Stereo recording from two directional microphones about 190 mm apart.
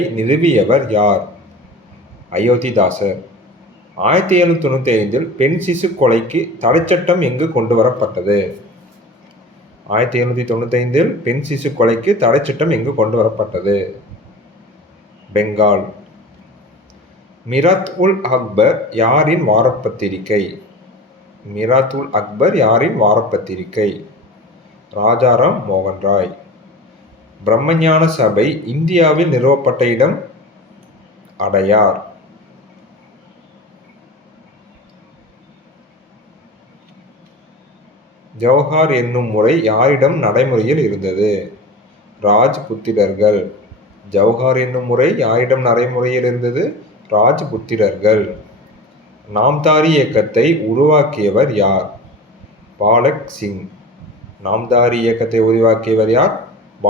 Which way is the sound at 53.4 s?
35° right (ahead or behind).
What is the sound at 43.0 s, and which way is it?
Speech, 30° right (ahead or behind).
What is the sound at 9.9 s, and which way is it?
Speech, 30° right (ahead or behind).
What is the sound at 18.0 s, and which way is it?
Speech, 30° right (ahead or behind).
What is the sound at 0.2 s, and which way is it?
Speech, 35° right (ahead or behind).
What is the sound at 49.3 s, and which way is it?
Speech, 35° right (ahead or behind).